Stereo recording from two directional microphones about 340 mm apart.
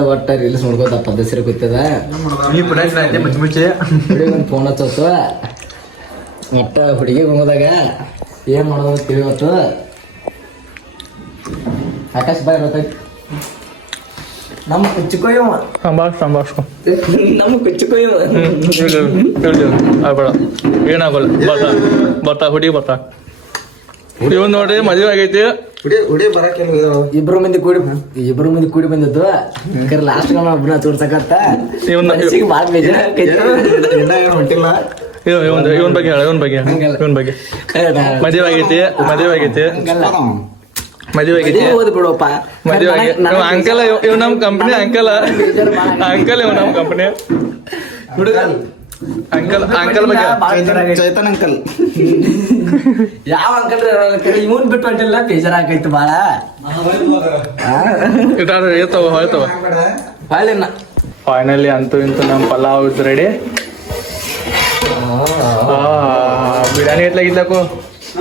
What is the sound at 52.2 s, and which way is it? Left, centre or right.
Speech, centre.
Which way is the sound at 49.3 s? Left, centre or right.
Centre.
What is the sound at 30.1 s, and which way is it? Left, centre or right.
A man's voice, centre.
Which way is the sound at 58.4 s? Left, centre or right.
Centre.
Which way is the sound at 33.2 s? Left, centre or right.
Left.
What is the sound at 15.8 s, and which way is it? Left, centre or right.
A man's voice, centre.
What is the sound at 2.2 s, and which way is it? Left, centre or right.
A man's voice, centre.